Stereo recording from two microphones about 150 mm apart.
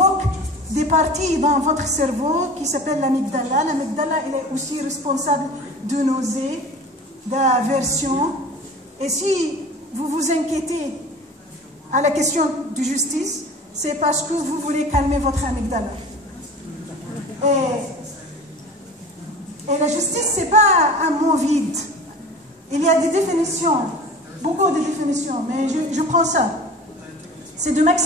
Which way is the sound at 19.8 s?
50° right (ahead or behind).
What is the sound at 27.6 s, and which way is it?
A man's voice, 50° right (ahead or behind).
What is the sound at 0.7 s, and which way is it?
A woman's voice, 50° right (ahead or behind).